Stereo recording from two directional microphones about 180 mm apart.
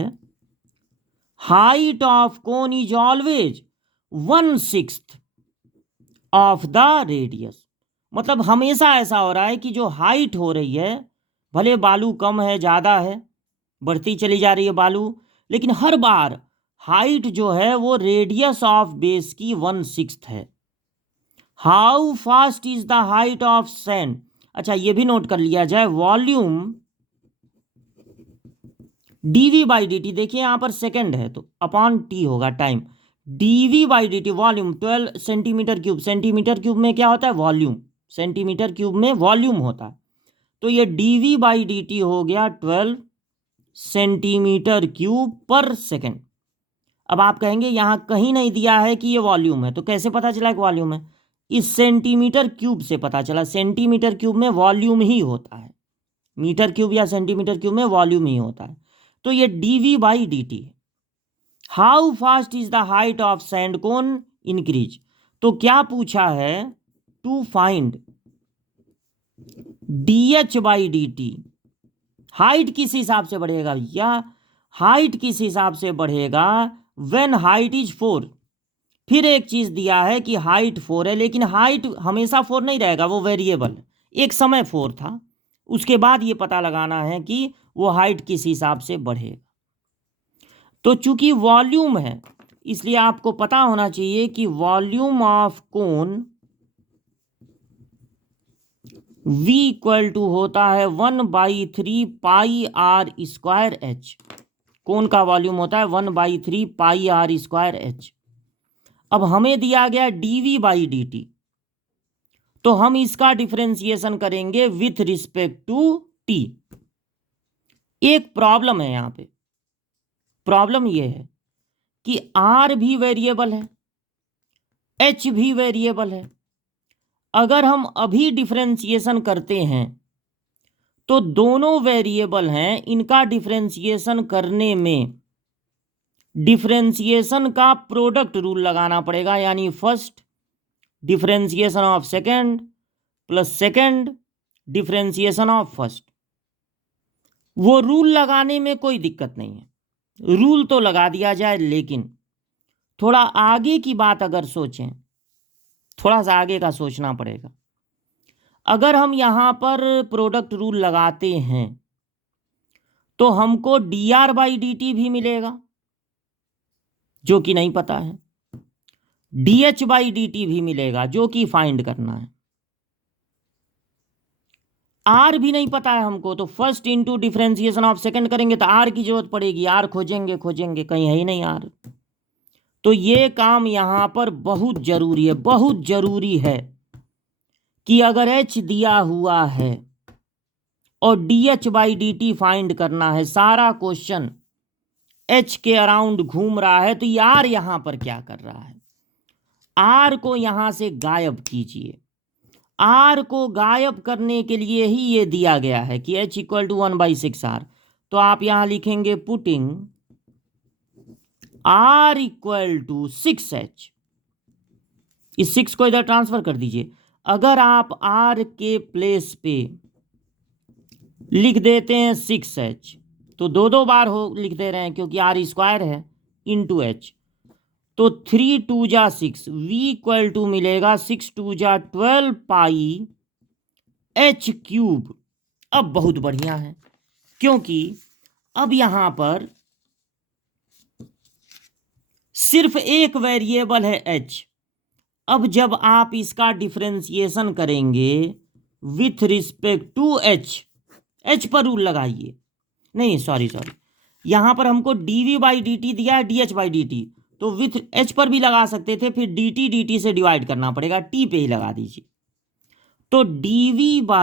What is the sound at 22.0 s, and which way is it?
Speech, 25° right (ahead or behind).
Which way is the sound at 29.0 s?
25° right (ahead or behind).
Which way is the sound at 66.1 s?
30° right (ahead or behind).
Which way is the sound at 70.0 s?
30° right (ahead or behind).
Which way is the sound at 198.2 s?
40° right (ahead or behind).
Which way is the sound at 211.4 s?
35° right (ahead or behind).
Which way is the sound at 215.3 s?
30° right (ahead or behind).